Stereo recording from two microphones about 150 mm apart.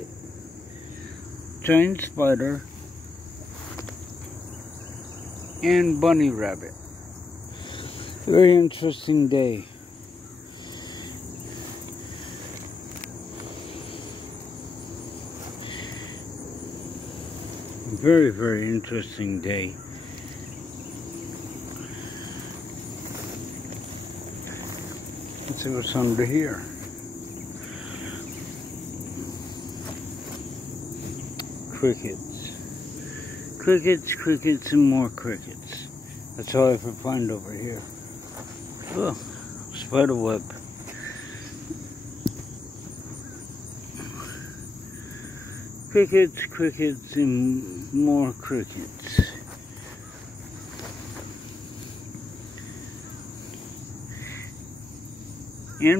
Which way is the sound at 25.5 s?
20° left (ahead or behind).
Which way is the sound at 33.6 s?
15° left (ahead or behind).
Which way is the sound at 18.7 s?
25° left (ahead or behind).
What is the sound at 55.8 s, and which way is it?
Speech, 15° left (ahead or behind).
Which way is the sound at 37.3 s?
25° left (ahead or behind).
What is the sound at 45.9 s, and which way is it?
Speech, 15° left (ahead or behind).